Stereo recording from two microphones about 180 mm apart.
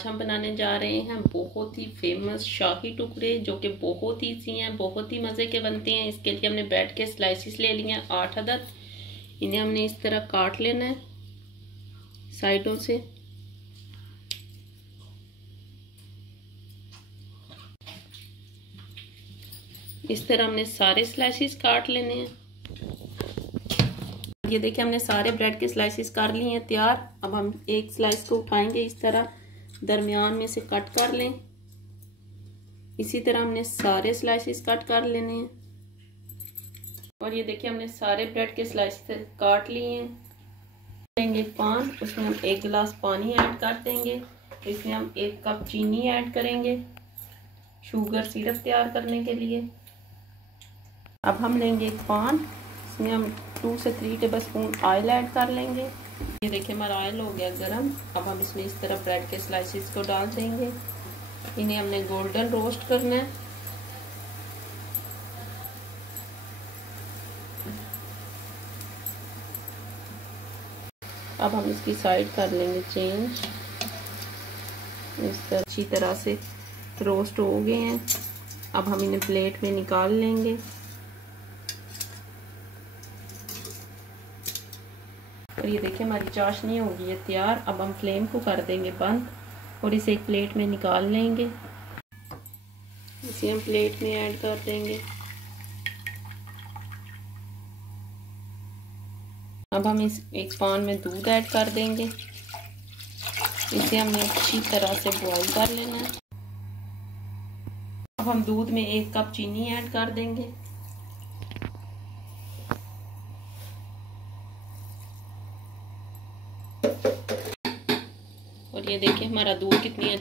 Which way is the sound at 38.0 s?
55° right (ahead or behind).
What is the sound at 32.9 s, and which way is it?
A woman's voice, 45° left (ahead or behind).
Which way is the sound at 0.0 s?
75° left (ahead or behind).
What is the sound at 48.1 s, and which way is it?
Speech, 45° right (ahead or behind).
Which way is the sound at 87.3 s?
40° right (ahead or behind).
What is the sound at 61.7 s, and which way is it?
Speech, 50° left (ahead or behind).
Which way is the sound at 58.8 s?
55° left (ahead or behind).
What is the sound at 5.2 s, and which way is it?
Speech, 70° left (ahead or behind).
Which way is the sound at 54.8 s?
10° right (ahead or behind).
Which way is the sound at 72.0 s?
25° right (ahead or behind).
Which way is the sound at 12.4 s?
60° left (ahead or behind).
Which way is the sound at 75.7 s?
15° right (ahead or behind).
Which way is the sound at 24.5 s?
45° left (ahead or behind).